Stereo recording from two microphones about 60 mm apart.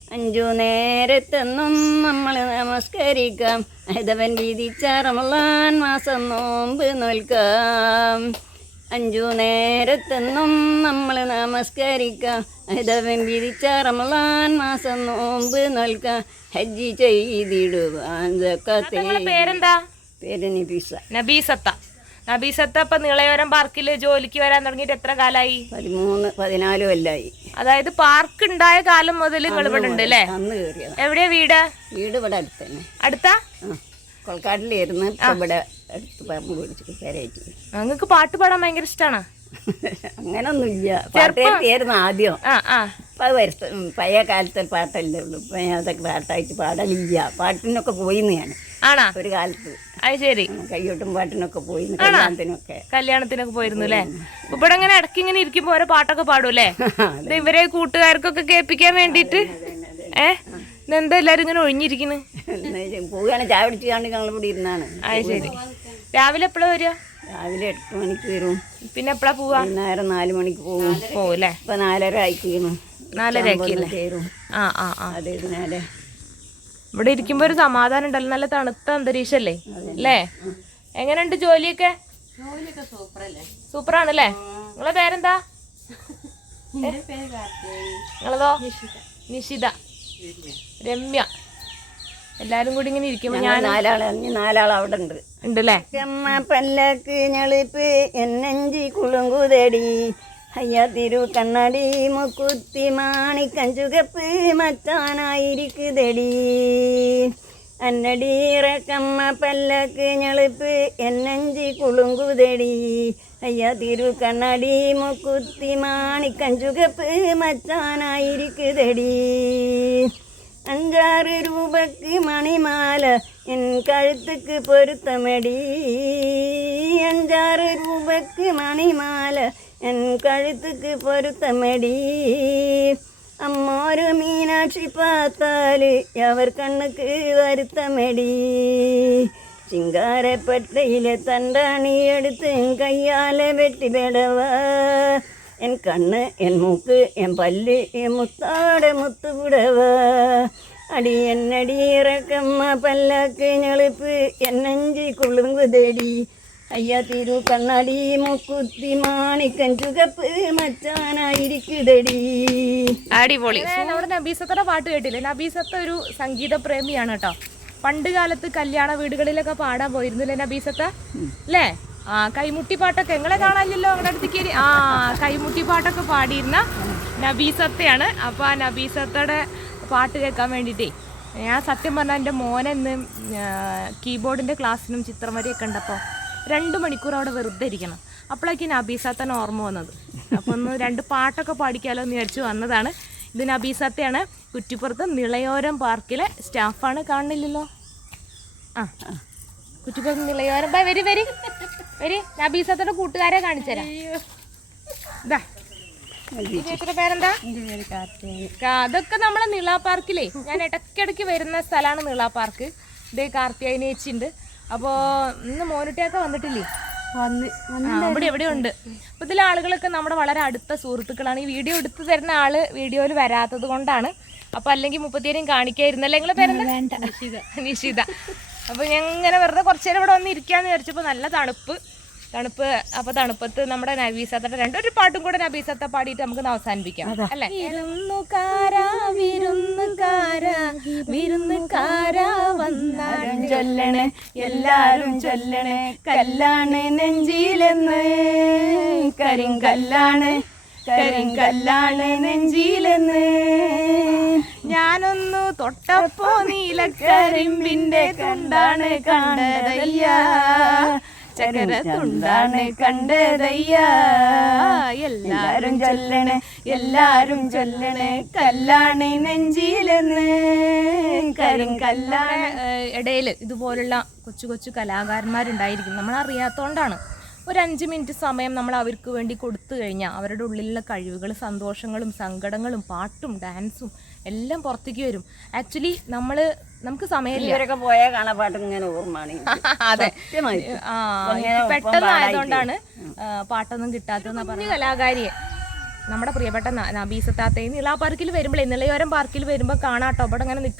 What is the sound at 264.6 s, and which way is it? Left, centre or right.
Speech, centre.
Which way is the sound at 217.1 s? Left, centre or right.
Left.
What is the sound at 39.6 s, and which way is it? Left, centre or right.
Speech, right.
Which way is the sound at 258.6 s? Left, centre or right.
Centre.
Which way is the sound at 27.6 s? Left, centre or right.
Centre.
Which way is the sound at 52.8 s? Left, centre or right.
Left.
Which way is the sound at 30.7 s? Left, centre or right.
Centre.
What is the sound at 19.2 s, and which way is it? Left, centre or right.
Speech, left.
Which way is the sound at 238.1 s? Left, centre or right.
Centre.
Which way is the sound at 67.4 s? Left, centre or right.
Right.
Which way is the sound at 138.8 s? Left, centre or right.
Right.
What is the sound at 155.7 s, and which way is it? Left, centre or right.
Speech, right.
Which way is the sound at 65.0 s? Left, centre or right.
Left.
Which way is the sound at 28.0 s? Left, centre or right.
Centre.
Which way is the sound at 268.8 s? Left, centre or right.
Left.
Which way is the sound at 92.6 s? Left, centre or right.
Centre.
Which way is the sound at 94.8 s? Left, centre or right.
Right.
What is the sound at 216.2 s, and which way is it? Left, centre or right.
Speech, left.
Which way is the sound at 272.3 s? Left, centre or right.
Centre.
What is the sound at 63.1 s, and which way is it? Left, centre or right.
Speech, right.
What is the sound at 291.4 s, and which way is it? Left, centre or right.
Speech, centre.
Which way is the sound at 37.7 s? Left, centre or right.
Left.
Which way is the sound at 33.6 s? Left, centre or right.
Right.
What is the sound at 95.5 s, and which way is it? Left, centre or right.
Speech, right.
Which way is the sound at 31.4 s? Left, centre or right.
Centre.